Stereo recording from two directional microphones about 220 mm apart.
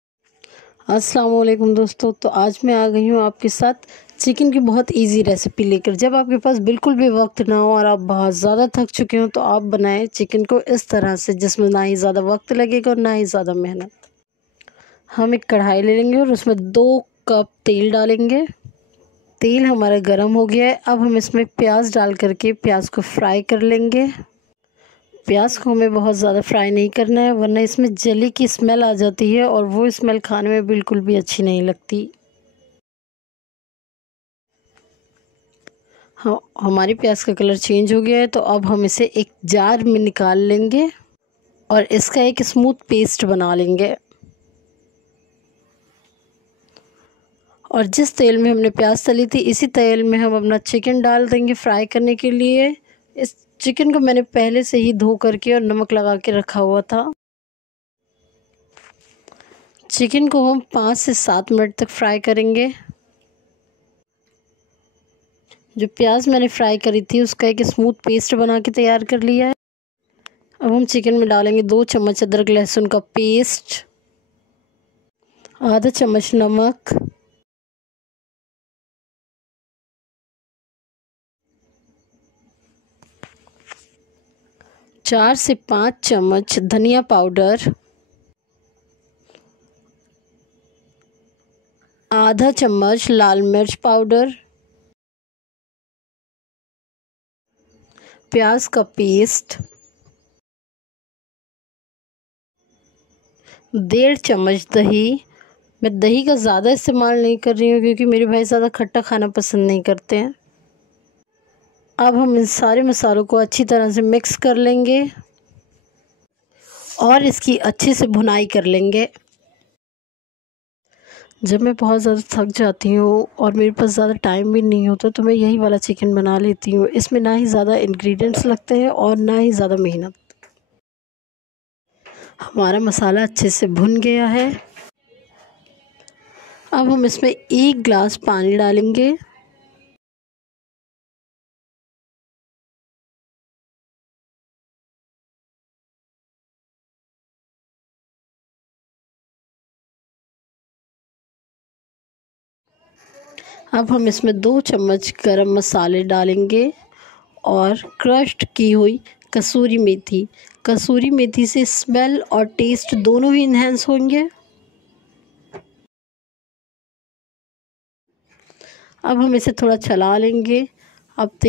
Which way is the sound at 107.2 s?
40° left (ahead or behind).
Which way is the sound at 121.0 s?
40° left (ahead or behind).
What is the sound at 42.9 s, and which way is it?
Speech, 40° left (ahead or behind).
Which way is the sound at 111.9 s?
40° left (ahead or behind).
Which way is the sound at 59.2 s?
35° left (ahead or behind).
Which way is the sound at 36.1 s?
40° left (ahead or behind).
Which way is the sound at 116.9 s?
40° left (ahead or behind).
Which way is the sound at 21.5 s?
45° left (ahead or behind).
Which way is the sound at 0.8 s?
40° left (ahead or behind).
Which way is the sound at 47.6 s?
45° left (ahead or behind).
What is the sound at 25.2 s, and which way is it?
A woman's voice, 40° left (ahead or behind).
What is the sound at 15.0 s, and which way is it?
Speech, 40° left (ahead or behind).